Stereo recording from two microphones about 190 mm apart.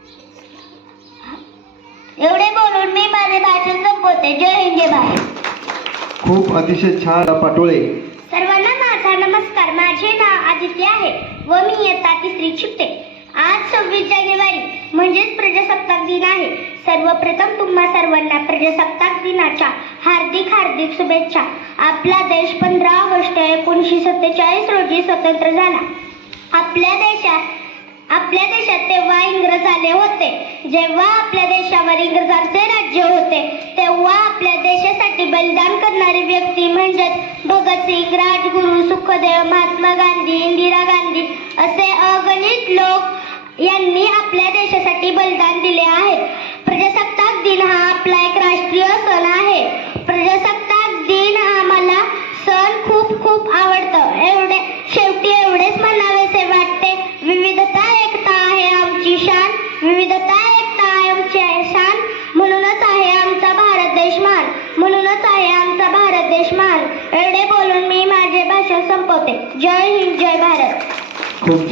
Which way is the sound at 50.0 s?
75° left (ahead or behind).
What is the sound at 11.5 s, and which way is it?
A woman's voice, 75° left (ahead or behind).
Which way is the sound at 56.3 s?
75° left (ahead or behind).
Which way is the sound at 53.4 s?
70° left (ahead or behind).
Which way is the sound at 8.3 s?
75° left (ahead or behind).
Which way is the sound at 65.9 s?
75° left (ahead or behind).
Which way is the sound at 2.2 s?
80° left.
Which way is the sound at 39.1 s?
70° left (ahead or behind).